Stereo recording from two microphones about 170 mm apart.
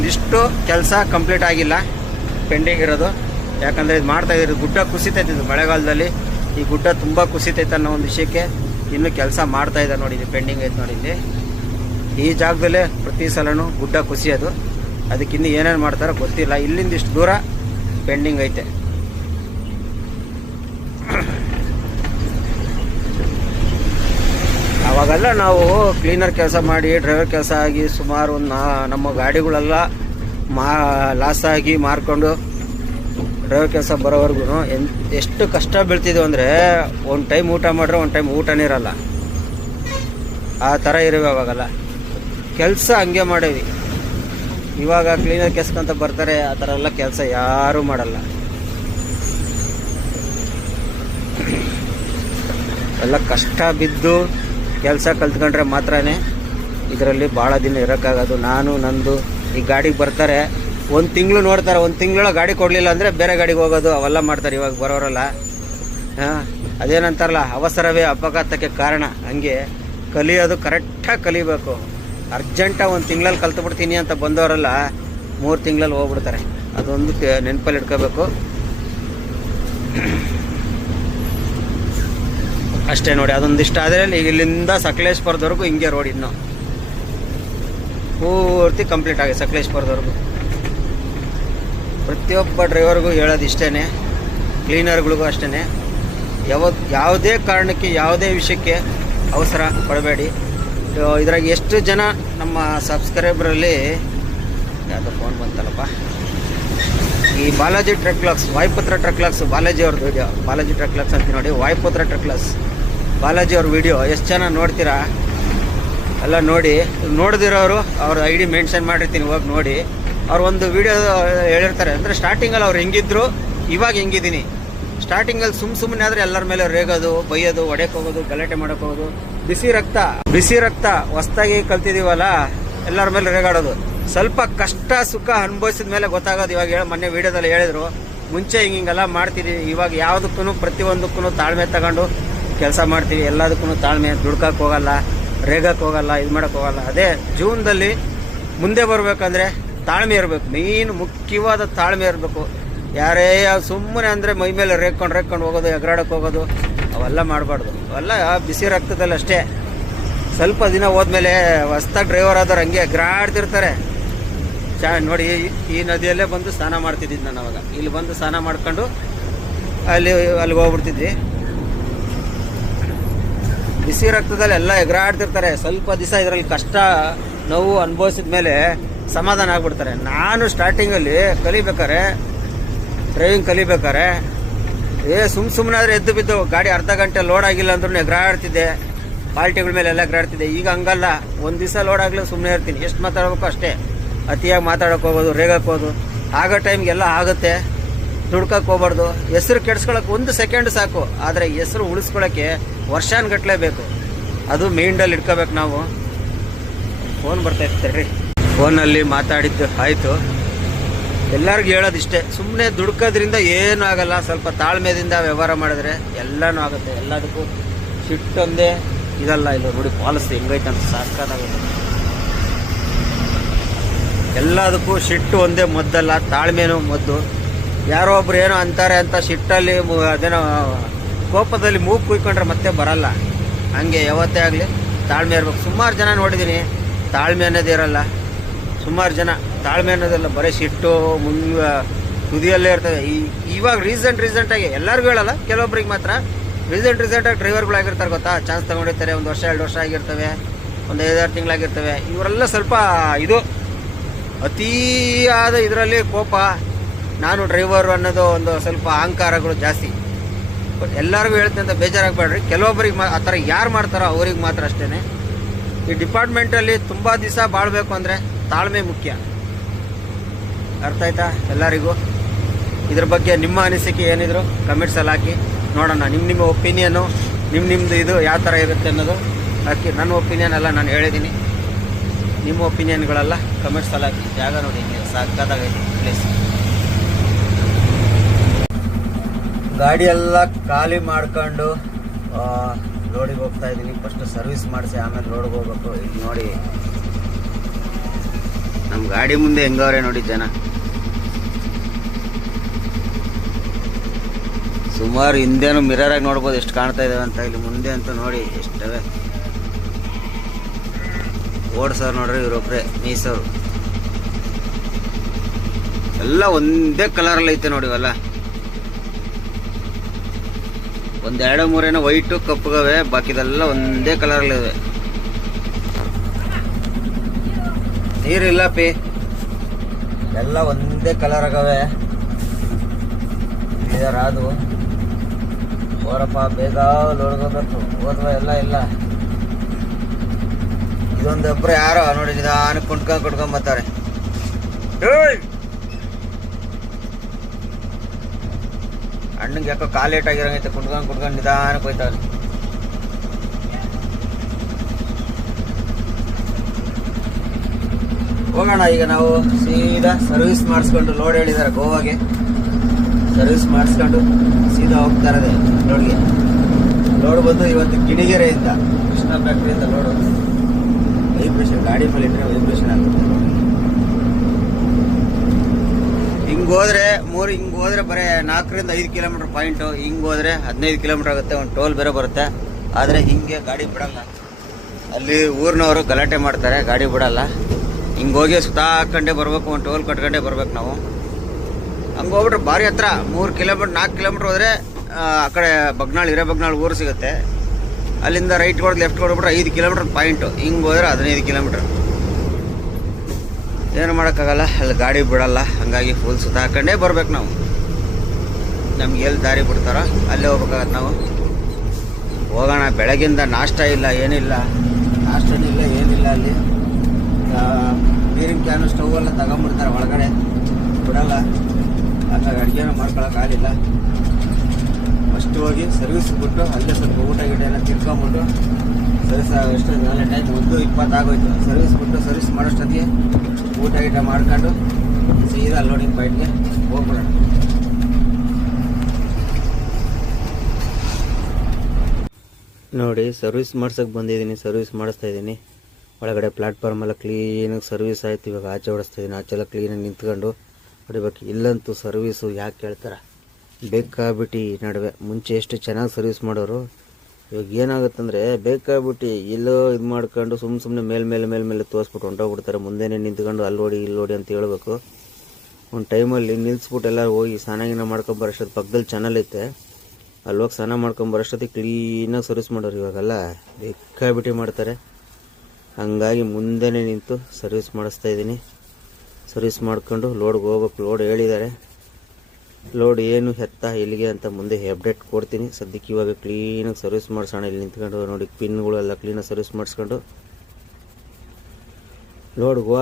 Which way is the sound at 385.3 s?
15° right (ahead or behind).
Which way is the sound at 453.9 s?
10° left (ahead or behind).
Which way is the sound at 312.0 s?
5° left (ahead or behind).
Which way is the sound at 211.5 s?
5° right (ahead or behind).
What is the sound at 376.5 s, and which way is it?
Speech, centre (ahead or behind).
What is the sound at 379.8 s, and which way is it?
Speech, 5° right (ahead or behind).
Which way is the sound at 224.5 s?
5° left (ahead or behind).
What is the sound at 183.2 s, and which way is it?
Speech, 25° right (ahead or behind).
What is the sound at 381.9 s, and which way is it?
Speech, 5° right (ahead or behind).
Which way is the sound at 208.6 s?
Centre (ahead or behind).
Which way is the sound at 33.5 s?
10° right (ahead or behind).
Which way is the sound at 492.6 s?
20° left (ahead or behind).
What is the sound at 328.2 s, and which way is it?
Speech, centre (ahead or behind).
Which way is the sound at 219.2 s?
15° right (ahead or behind).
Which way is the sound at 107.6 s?
Centre (ahead or behind).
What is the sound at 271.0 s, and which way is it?
Speech, 10° right (ahead or behind).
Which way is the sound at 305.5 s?
Centre (ahead or behind).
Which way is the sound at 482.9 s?
20° left (ahead or behind).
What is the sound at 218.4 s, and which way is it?
Speech, 35° right (ahead or behind).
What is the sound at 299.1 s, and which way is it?
Speech, 10° right (ahead or behind).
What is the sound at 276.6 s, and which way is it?
Speech, 10° left (ahead or behind).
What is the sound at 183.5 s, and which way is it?
Speech, 10° right (ahead or behind).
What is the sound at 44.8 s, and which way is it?
Speech, 10° right (ahead or behind).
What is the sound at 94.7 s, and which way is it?
Speech, centre (ahead or behind).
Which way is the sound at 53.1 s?
15° right (ahead or behind).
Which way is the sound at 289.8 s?
10° right (ahead or behind).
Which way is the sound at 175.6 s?
20° right (ahead or behind).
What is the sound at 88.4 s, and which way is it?
Speech, 5° right (ahead or behind).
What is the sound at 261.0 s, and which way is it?
Speech, centre (ahead or behind).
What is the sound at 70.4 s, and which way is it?
Speech, 10° right (ahead or behind).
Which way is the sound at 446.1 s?
15° left (ahead or behind).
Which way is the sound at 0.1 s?
Centre (ahead or behind).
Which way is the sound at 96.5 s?
Centre (ahead or behind).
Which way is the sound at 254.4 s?
Centre (ahead or behind).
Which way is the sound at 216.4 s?
15° right (ahead or behind).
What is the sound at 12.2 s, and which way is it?
Speech, 10° right (ahead or behind).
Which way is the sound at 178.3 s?
15° right (ahead or behind).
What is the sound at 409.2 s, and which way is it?
Speech, 5° right (ahead or behind).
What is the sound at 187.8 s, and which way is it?
Speech, 10° right (ahead or behind).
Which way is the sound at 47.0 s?
15° right (ahead or behind).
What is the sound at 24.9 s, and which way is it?
Speech, 5° right (ahead or behind).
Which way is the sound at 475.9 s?
20° left (ahead or behind).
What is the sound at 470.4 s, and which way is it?
A man's voice, 20° left (ahead or behind).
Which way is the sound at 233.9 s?
Centre (ahead or behind).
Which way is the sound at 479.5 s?
15° left (ahead or behind).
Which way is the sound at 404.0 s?
5° right (ahead or behind).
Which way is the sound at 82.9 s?
Centre (ahead or behind).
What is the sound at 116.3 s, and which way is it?
Speech, 5° right (ahead or behind).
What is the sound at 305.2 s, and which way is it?
Speech, 20° right (ahead or behind).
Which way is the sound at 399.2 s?
Centre (ahead or behind).